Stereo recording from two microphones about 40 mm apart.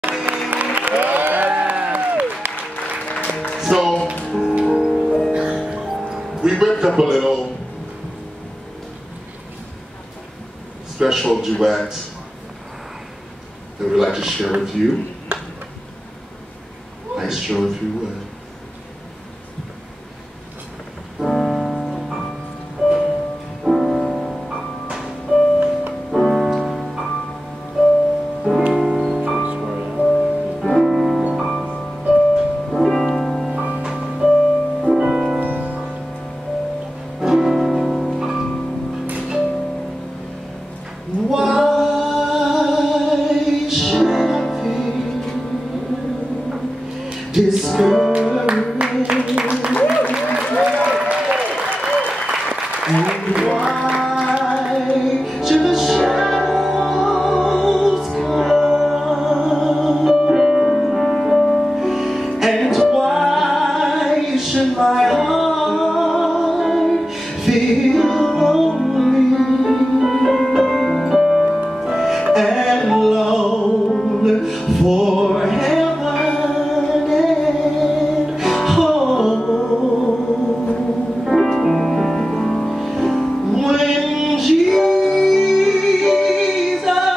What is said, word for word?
So we whipped up a little special duet that we'd like to share with you. Maestro, if you would. Why should I feel discouraged? And why should the shadows come? And why should my heart feel lonely and long for heaven and home, when Jesus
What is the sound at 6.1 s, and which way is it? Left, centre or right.
Music, centre.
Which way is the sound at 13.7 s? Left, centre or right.
Centre.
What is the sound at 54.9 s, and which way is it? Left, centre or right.
Music, centre.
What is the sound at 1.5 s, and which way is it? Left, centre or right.
Applause, right.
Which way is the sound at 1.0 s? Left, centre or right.
Right.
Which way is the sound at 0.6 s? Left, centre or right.
Right.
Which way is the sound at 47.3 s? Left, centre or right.
Centre.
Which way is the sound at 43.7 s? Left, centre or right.
Centre.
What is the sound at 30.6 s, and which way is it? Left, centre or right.
Music, centre.